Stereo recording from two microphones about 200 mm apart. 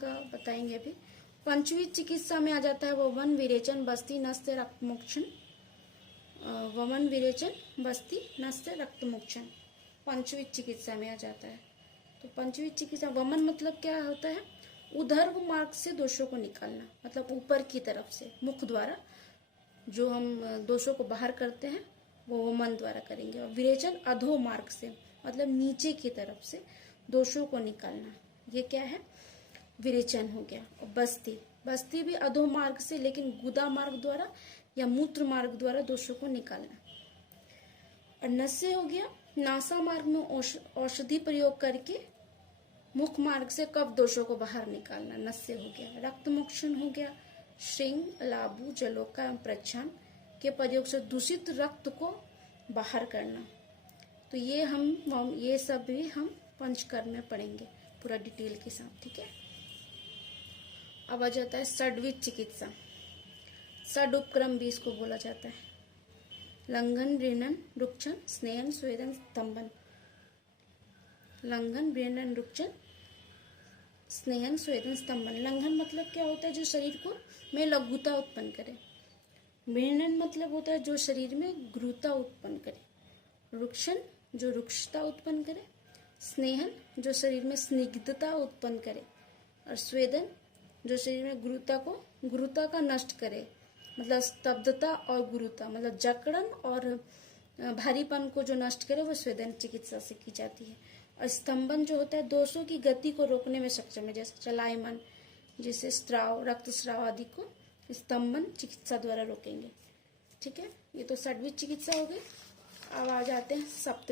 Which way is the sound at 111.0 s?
40° left (ahead or behind).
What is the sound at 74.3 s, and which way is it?
A woman's voice, 50° left (ahead or behind).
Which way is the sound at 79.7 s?
55° left (ahead or behind).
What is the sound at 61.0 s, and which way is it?
A woman's voice, 45° left (ahead or behind).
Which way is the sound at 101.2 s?
50° left (ahead or behind).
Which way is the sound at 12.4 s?
50° left (ahead or behind).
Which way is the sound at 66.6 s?
50° left (ahead or behind).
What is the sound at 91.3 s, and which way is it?
A woman's voice, 55° left (ahead or behind).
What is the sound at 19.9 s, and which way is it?
A woman's voice, 50° left (ahead or behind).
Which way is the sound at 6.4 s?
45° left (ahead or behind).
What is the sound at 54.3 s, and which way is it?
A woman's voice, 50° left (ahead or behind).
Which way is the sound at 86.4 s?
50° left (ahead or behind).